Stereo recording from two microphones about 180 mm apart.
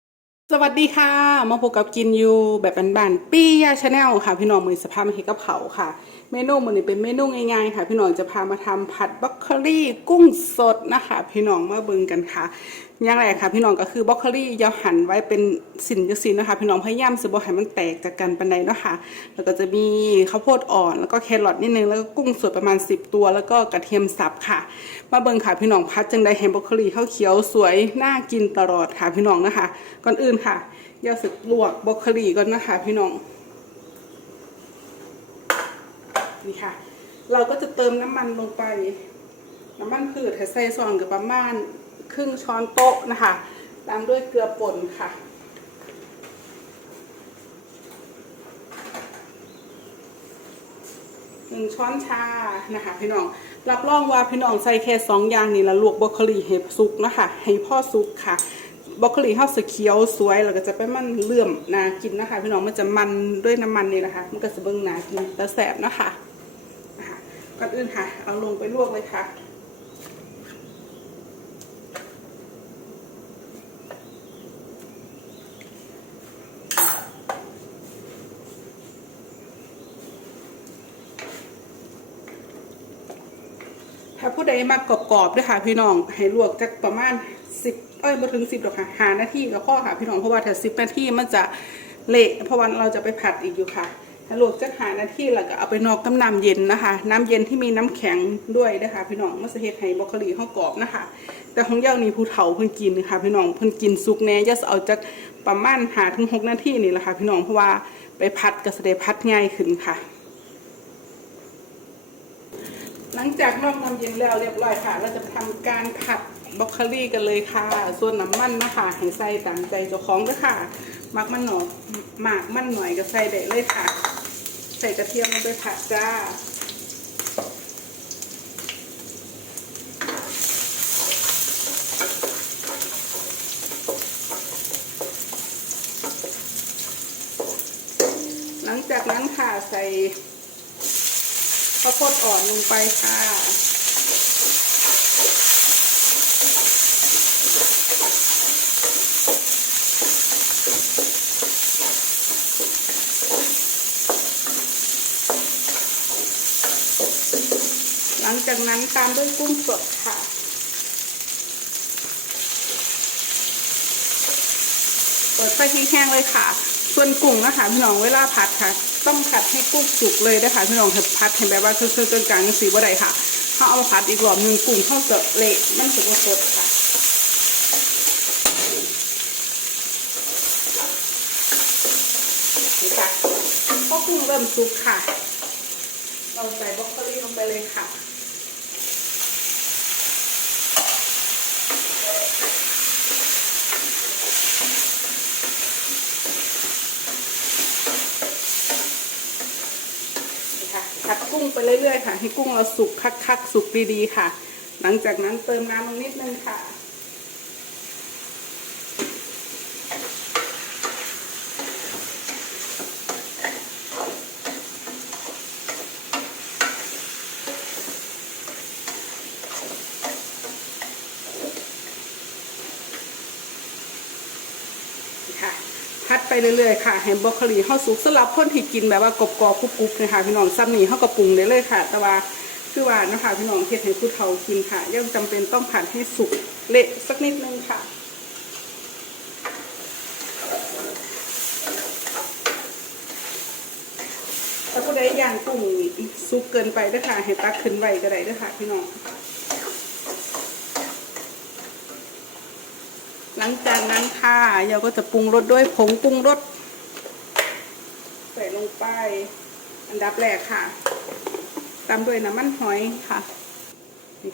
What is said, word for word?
สวัสดีค่ะมาพบกับกินอยู่แบบบ้านๆปี้ยาชาแนลค่ะพี่น้องมือสภาพมาเห็ดกับเผาค่ะเมนูมือนี้เป็นเมนูง่ายๆค่ะพี่น้องจะพามาทำผัดบรอกโคลีกุ้งสดนะคะพี่น้องมาเบิ่งกันค่ะอย่างแรกค่ะพี่น้องก็คือบรอกโคลียาวหั่นไว้เป็นสินจะสินนะคะพี่น้องพยายามจะบ่ให้มันแตกจากกันปานใดเนาะค่ะแล้วก็จะมีข้าวโพดอ่อนแล้วก็แครอทนิดนึงแล้วก็กุ้งสดประมาณสิบตัวแล้วก็กระเทียมสับค่ะมาเบิ่งค่ะพี่น้องพัดจังได้ให้บรอกโคลีเขาเขียวสวยน่ากินตลอดค่ะพี่น้องนะคะก่อนอื่นค่ะเดี๋ยวสึกลวกบรอกโคลีก่อนนะคะพี่น้องนี่ค่ะเราก็จะเติมน้ำมันลงไปน้ำมันพืชใส่ซองกับประมาณครึ่งช้อนโต๊ะนะคะตามด้วยเกลือป่นค่ะหนึ่งช้อนชานะคะพี่น้องรับรองว่าพี่น้องใส่แค่สองอย่างนี่ละลวกบรอกโคลีให้สุกนะคะให้พ่อสุกค่ะบรอกโคลีข้าวสีเขียวสวยแล้วก็จะเป็นมันเลื่อมน่ากินนะคะพี่น้องมันจะมันด้วยน้ำมันนี่นะคะมันก็จะเบิ่งน่ากินแต่แสบนะคะก่อนอื่นค่ะเอาลงไปลวกเลยค่ะถ้าผู้ใดมากรอบๆด้วยค่ะพี่น้องให้ลวกจากประมาณสิบเอ้ยมาถึงสิบหรอกค่ะหานาทีก็พอค่ะพี่น้องเพราะว่าถ้าสิบนาทีมันจะเละเพราะวันเราจะไปผัดอีกอยู่ค่ะถ้าลวกจากหานาทีแล้วก็เอาไปนอกกับน้ำเย็นนะคะน้ำเย็นที่มีน้ำแข็งด้วยนะคะพี่น้องมันจะเฮ็ดให้บรอกโคลีเขากรอบนะคะแต่ของเย้านี่ผู้เฒ่าเพิ่นกินค่ะพี่น้องเพิ่นกินสุกแน่จะเอาจากประมาณหาถึงหกนาทีนี่แหละค่ะพี่น้องเพราะว่าไปผัดก็จะได้ผัดง่ายขึ้นค่ะหลังจากนอกน้ำเย็นแล้วเรียบร้อยค่ะเราจะทำการผัดบรอกโคลีกันเลยค่ะส่วนน้ำมันนะคะให้ใส่ตามใจเจ้าของด้วยค่ะมักมันหน่อยหมากมันหน่อยก็ใส่ได้เลยค่ะใส่กระเทียมลงไปผัดจ้าหลังจากนั้นค่ะใส่ข้าวโพดอ่อนลงไปค่ะหลังจากนั้นตามด้วยกุ้งสดค่ะเปิดไฟแห้งๆเลยค่ะส่วนกุ้งนะคะพี่น้องเวลาผัดค่ะต้องผัดให้กุ้งสุกเลยนะคะพี่น้องถ้าผัดเห็นแบบว่าคือๆกลางๆสีว่าใดค่ะถ้าเอามาผัดอีกรอบหนึ่งกุ้งเข้าจะเละมันจะไม่สดค่ะนี่ค่ะพอกุ้งเริ่มสุกค่ะเราใส่บรอกโคลีลงไปเลยค่ะผัดกุ้งไปเรื่อยๆค่ะให้กุ้งเราสุกคักๆสุกดีๆค่ะหลังจากนั้นเติมน้ำลงนิดนึงค่ะผัดไปเรื่อยๆค่ะให้บรอกโคลีเข้าสุกสำหรับคนที่กินแบบว่ากรอบๆกรุบๆนะคะพี่น้องซ้ำนี่เข้ากระปรุงได้เลยค่ะแต่ว่าคือว่านะคะพี่น้องเฮ็ดให้ผู้เฒ่ากินค่ะยังจำเป็นต้องผัดให้สุกเละสักนิดนึงค่ะถ้าผู้ใดย่างกุ้งสุกเกินไปด้วยค่ะให้ตักขึ้นไว้ก็ได้ด้วยค่ะพี่น้องหลังจากนั้นค่ะเราก็จะปรุงรสด้วยผงปรุงรสใส่ลงไปอันดับแรกค่ะตามด้วยน้ำมันหอยค่ะ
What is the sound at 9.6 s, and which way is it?
A woman's voice, 45° left (ahead or behind).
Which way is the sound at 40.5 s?
65° left (ahead or behind).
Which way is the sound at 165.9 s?
70° left (ahead or behind).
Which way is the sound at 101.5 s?
55° left (ahead or behind).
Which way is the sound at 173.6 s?
65° left (ahead or behind).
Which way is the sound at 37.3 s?
40° left (ahead or behind).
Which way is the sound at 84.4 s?
50° left (ahead or behind).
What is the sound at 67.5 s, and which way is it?
Speech, 60° left (ahead or behind).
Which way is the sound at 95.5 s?
55° left (ahead or behind).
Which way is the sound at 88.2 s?
50° left (ahead or behind).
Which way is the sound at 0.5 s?
40° left (ahead or behind).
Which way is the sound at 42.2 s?
20° left (ahead or behind).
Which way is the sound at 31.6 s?
50° left (ahead or behind).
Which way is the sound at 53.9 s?
35° left (ahead or behind).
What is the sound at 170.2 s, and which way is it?
Speech, 65° left (ahead or behind).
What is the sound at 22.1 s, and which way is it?
Speech, 50° left (ahead or behind).